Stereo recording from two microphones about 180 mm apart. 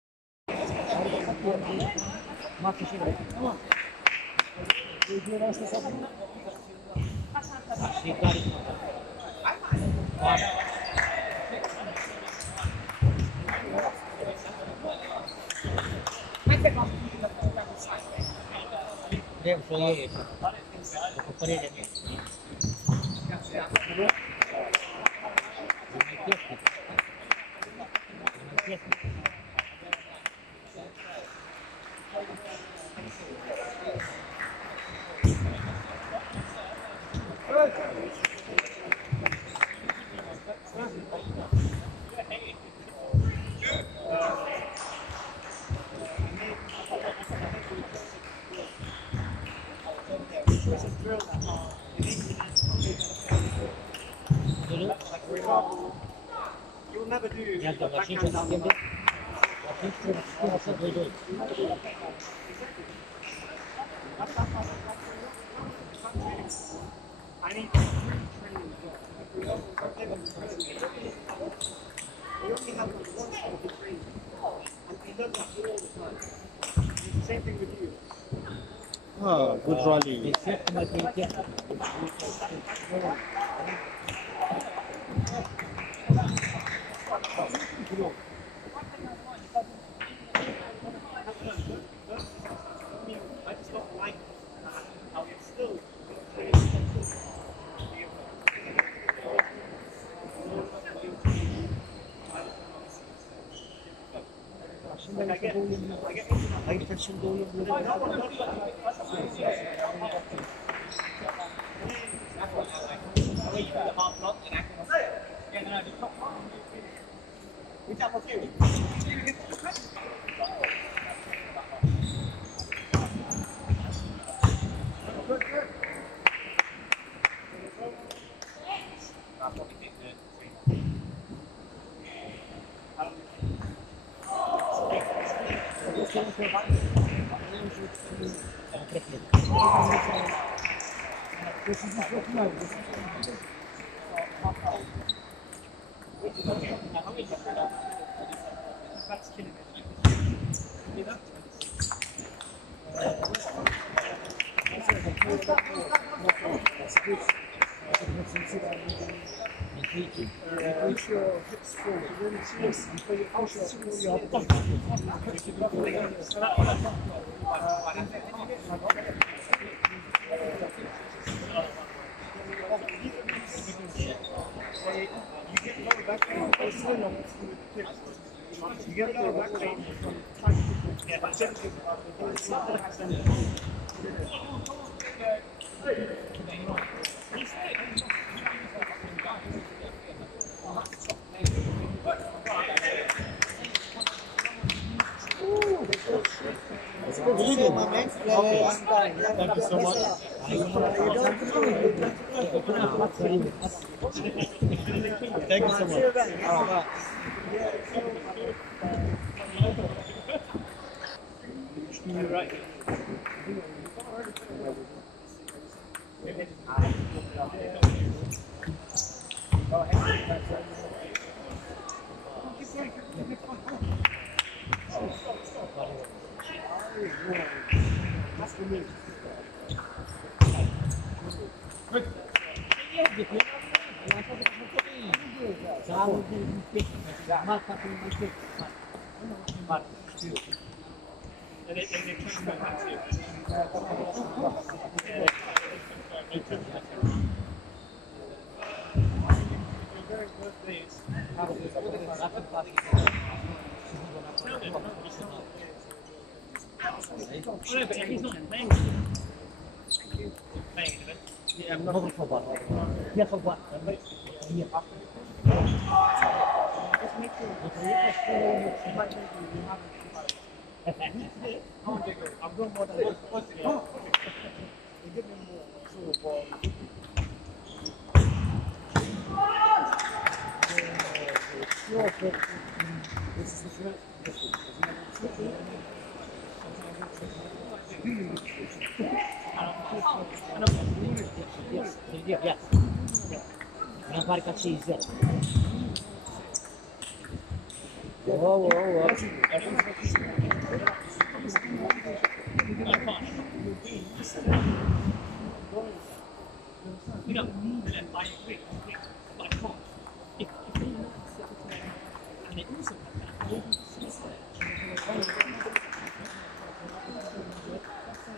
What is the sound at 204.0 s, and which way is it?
Speech, 40° right (ahead or behind).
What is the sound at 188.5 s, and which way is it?
Run, 45° right (ahead or behind).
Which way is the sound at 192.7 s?
45° right (ahead or behind).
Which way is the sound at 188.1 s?
45° right (ahead or behind).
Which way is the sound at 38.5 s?
35° right (ahead or behind).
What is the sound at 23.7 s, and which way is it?
Clapping, 35° right (ahead or behind).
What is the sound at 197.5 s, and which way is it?
Speech, 50° right (ahead or behind).